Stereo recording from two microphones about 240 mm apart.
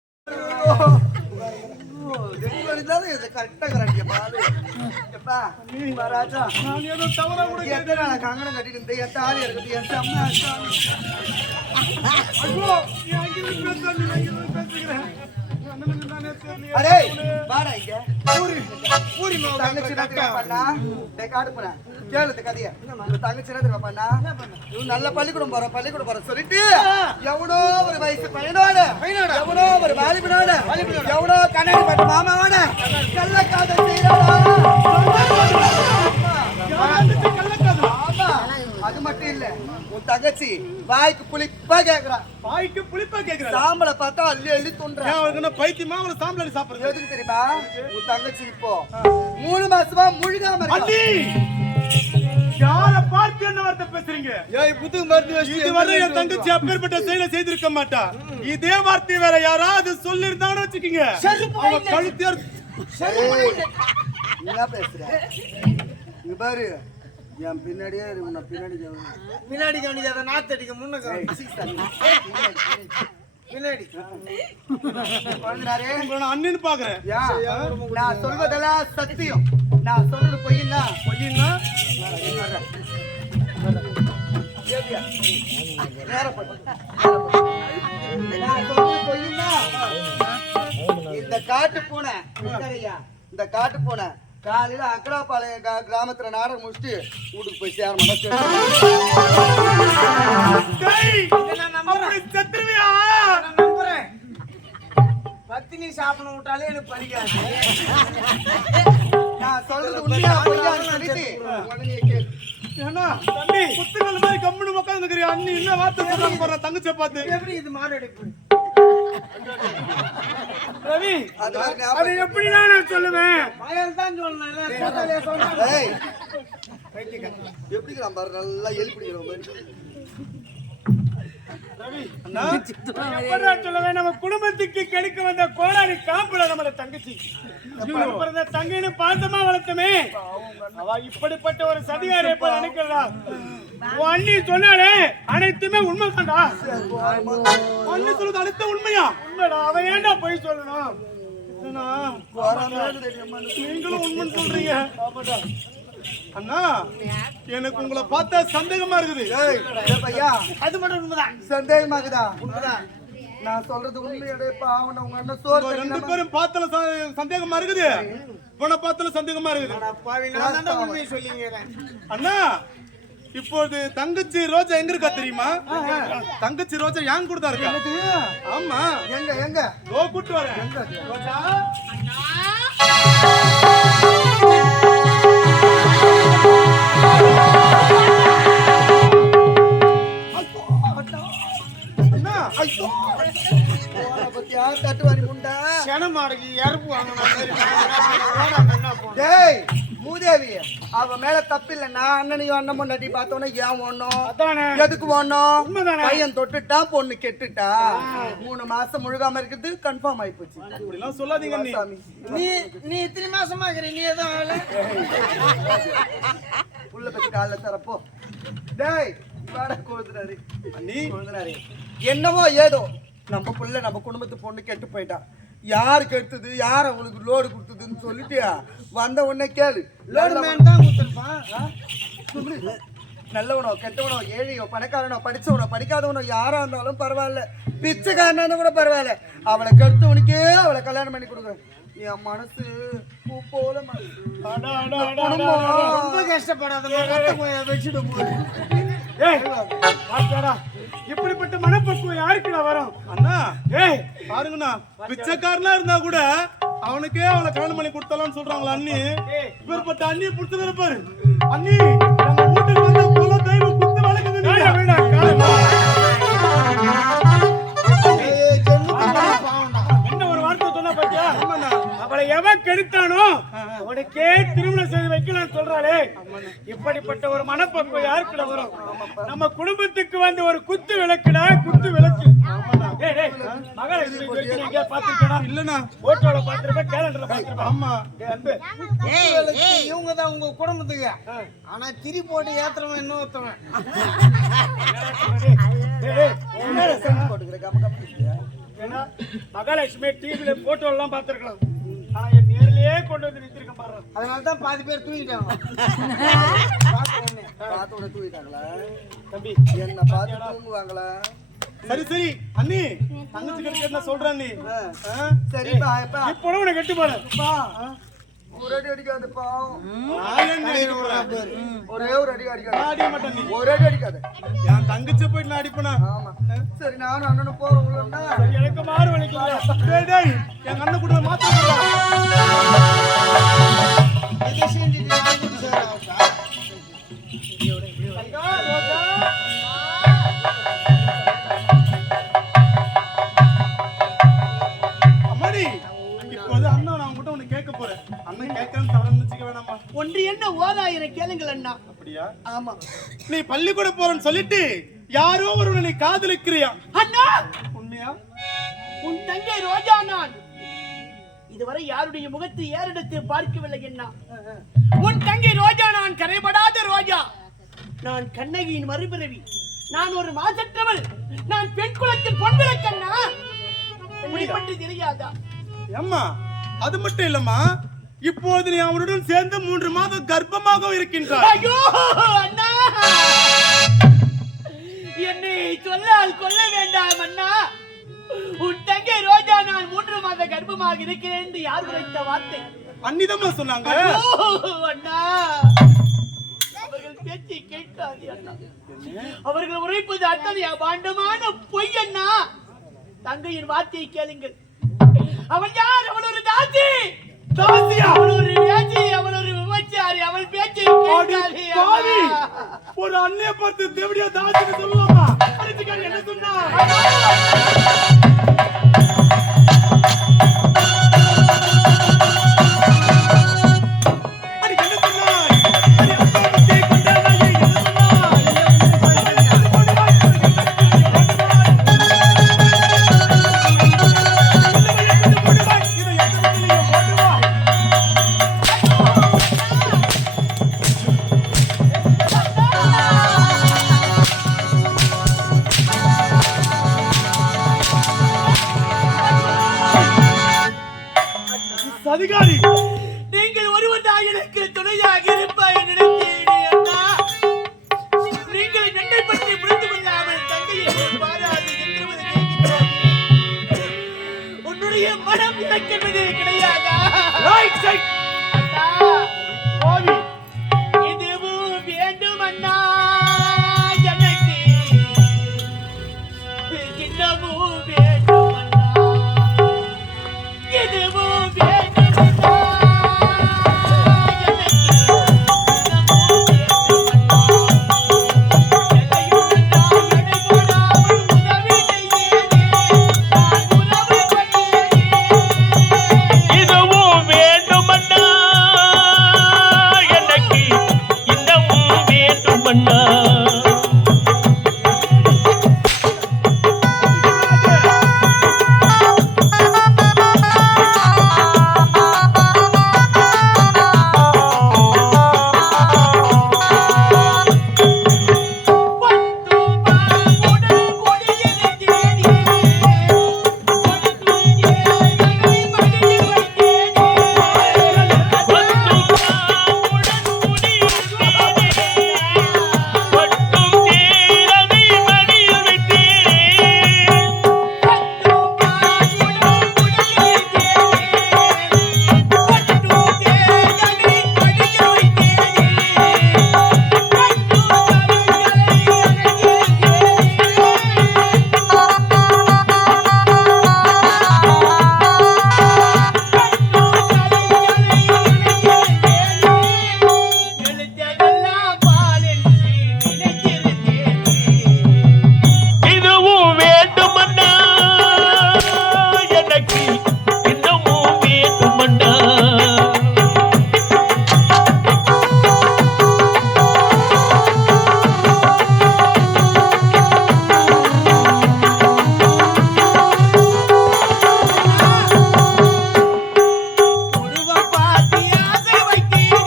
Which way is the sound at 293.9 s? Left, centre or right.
Right.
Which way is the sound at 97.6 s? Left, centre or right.
Centre.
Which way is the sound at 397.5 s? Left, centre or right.
Centre.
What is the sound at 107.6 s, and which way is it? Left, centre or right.
Speech, right.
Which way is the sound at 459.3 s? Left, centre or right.
Centre.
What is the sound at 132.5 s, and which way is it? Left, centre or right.
A man's voice, centre.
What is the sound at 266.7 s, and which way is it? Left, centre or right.
Music, centre.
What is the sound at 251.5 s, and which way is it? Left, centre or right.
Speech, centre.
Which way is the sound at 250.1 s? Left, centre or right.
Centre.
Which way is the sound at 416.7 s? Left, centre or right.
Centre.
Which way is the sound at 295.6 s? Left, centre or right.
Right.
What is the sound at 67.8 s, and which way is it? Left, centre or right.
A man's voice, centre.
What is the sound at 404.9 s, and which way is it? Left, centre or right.
Beatboxing, centre.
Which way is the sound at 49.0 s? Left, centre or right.
Centre.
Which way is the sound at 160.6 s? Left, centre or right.
Centre.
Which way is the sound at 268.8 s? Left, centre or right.
Centre.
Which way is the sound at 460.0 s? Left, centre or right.
Centre.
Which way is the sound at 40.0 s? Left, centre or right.
Centre.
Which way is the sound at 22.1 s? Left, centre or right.
Centre.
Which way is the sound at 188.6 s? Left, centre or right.
Centre.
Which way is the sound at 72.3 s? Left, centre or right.
Right.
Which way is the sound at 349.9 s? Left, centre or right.
Centre.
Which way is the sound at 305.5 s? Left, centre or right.
Right.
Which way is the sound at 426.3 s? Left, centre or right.
Centre.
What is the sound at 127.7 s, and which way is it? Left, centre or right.
A man's voice, centre.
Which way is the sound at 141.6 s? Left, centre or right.
Centre.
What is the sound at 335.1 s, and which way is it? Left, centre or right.
Music, centre.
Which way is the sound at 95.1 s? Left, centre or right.
Centre.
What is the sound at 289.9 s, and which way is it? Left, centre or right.
A man's voice, centre.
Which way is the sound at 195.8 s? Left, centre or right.
Centre.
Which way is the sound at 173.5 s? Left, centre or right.
Centre.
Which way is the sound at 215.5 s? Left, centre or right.
Right.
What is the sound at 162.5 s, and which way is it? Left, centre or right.
Speech, centre.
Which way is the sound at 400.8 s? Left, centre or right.
Centre.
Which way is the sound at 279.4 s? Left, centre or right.
Centre.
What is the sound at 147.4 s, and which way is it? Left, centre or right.
Speech, centre.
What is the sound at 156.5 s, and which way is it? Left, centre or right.
Speech, centre.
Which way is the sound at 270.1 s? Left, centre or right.
Centre.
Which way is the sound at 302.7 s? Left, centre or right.
Centre.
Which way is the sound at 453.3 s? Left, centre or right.
Centre.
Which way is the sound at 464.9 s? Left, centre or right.
Centre.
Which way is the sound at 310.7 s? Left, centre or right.
Centre.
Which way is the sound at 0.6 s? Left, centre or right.
Centre.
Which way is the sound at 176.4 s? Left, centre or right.
Centre.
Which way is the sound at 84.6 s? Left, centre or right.
Centre.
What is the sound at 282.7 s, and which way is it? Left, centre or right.
Music, centre.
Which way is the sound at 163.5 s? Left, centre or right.
Centre.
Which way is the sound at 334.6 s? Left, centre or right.
Centre.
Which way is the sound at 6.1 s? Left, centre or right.
Centre.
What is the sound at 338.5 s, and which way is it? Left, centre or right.
Music, centre.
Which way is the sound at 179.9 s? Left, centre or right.
Centre.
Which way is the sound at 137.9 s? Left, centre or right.
Centre.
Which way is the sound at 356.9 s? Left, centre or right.
Centre.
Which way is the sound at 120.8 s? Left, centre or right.
Centre.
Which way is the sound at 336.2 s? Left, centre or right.
Centre.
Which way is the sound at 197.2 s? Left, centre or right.
Right.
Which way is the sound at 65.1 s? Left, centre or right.
Right.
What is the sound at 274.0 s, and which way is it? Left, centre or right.
Speech, centre.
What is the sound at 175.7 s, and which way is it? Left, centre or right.
Speech, centre.